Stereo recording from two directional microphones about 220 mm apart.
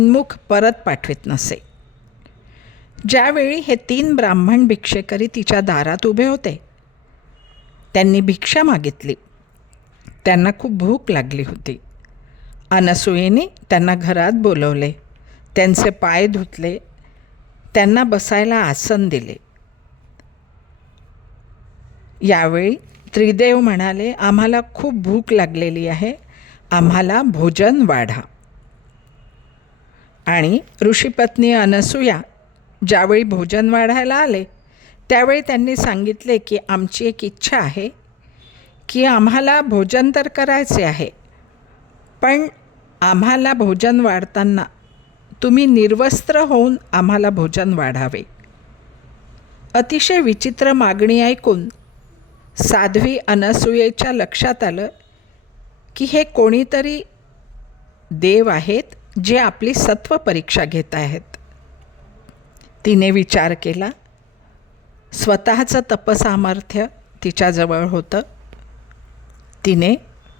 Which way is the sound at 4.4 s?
50° left (ahead or behind).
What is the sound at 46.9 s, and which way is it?
A woman's voice, 35° left (ahead or behind).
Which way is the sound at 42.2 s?
40° left (ahead or behind).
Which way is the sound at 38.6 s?
35° left (ahead or behind).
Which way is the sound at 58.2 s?
35° left (ahead or behind).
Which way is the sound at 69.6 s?
40° left (ahead or behind).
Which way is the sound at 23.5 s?
45° left (ahead or behind).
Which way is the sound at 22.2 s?
35° left (ahead or behind).